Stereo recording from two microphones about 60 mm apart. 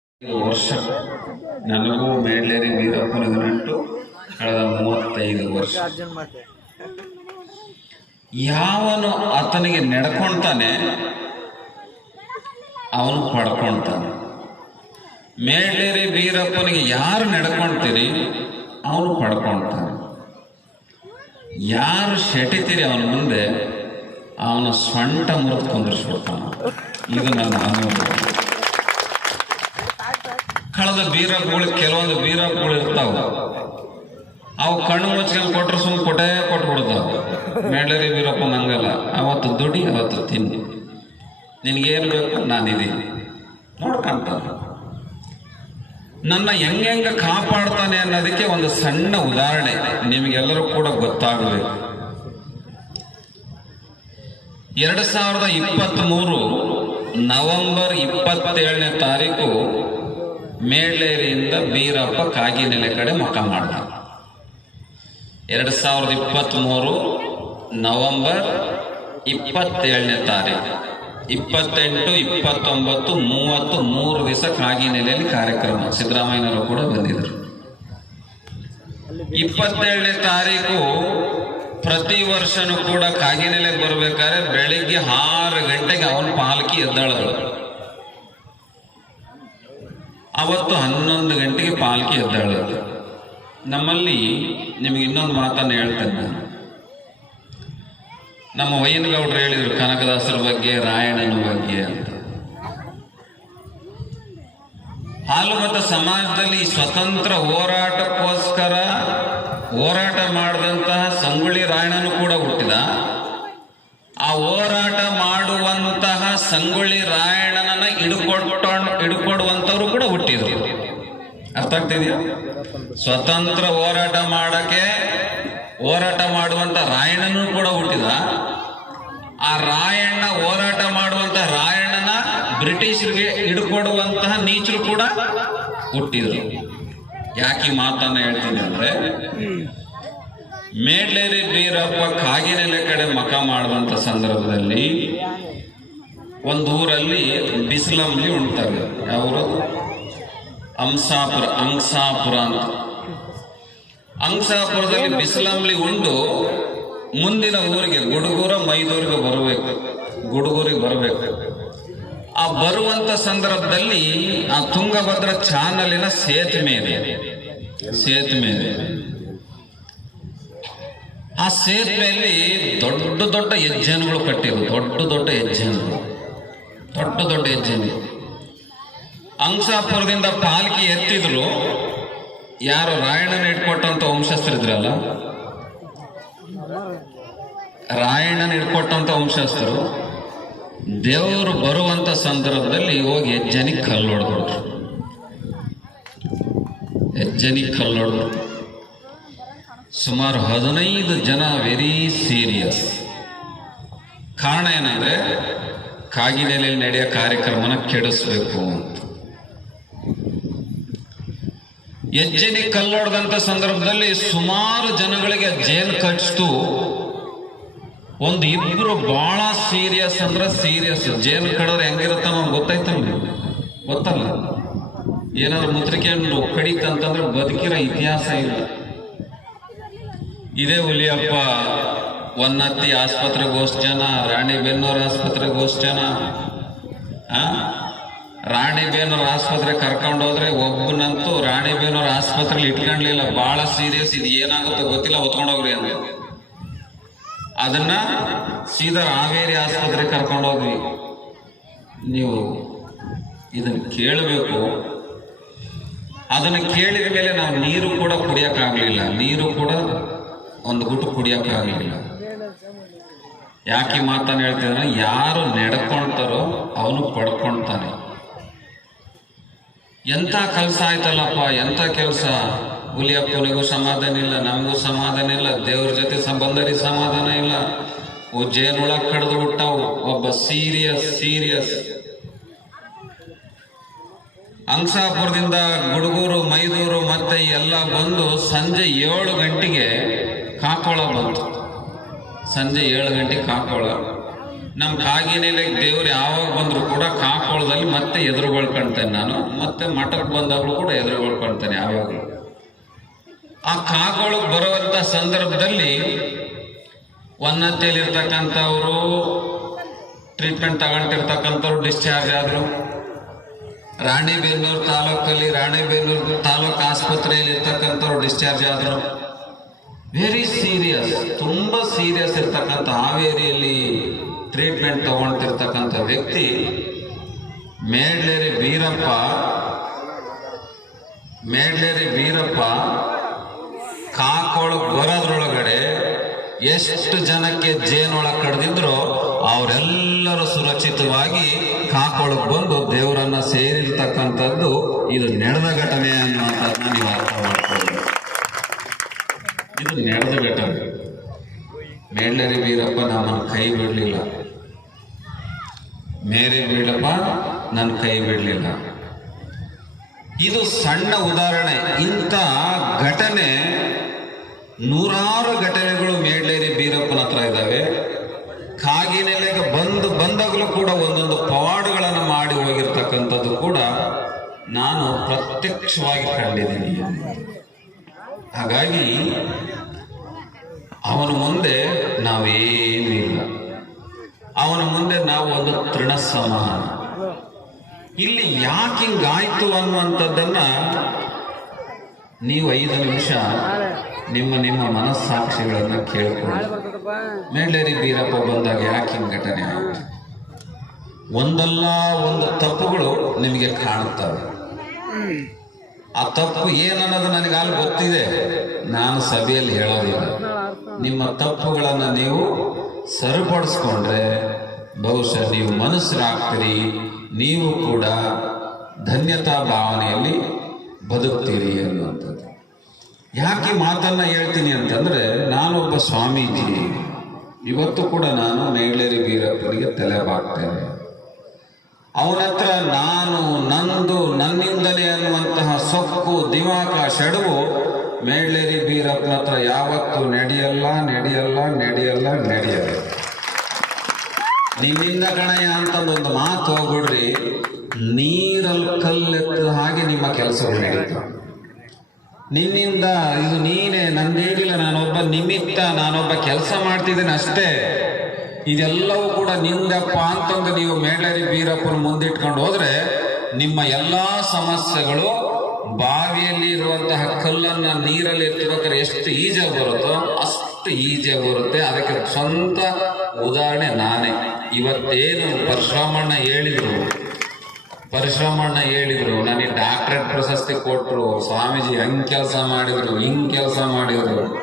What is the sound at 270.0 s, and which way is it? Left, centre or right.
A man's voice, left.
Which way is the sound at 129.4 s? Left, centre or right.
Left.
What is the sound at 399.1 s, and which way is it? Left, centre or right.
A man's voice, left.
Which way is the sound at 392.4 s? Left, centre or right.
Left.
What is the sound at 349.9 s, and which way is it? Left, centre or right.
A man's voice, left.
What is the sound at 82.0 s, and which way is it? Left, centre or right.
A man's voice, left.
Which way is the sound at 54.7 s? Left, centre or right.
Left.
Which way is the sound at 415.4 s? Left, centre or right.
Left.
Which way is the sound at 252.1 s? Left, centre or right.
Left.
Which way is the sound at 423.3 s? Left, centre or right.
Left.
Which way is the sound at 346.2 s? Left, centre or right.
Left.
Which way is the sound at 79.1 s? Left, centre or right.
Left.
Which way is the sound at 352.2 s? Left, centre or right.
Left.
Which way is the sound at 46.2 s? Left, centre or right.
Left.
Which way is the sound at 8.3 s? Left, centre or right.
Left.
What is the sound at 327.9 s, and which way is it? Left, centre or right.
A man's voice, left.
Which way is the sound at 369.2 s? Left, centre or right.
Left.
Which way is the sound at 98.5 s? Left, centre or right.
Left.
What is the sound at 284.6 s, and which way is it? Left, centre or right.
A man's voice, left.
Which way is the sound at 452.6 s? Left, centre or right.
Left.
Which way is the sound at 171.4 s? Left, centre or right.
Left.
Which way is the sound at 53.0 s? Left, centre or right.
Left.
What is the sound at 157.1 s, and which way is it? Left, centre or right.
A man's voice, left.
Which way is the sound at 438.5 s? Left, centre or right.
Left.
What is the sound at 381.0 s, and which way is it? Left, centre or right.
A man's voice, left.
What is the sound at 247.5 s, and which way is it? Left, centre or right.
Speech, left.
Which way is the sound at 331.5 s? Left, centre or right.
Left.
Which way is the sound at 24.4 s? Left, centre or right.
Left.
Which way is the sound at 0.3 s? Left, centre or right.
Left.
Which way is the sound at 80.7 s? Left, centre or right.
Left.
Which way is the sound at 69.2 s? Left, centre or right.
Left.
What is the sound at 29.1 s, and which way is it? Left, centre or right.
Applause, left.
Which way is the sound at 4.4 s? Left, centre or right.
Left.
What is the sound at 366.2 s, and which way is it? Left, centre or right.
A man's voice, left.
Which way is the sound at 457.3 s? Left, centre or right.
Left.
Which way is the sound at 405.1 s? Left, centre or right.
Right.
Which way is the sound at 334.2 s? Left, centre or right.
Left.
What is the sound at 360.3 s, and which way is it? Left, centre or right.
A man's voice, left.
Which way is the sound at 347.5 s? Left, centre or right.
Left.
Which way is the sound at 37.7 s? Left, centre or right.
Left.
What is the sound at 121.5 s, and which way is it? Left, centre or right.
A man's voice, left.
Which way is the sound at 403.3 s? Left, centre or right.
Left.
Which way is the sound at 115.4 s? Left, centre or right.
Left.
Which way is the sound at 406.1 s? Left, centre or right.
Left.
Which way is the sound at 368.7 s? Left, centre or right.
Left.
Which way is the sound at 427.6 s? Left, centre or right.
Left.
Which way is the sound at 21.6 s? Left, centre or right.
Left.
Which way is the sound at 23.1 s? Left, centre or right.
Left.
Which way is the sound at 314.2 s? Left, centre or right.
Left.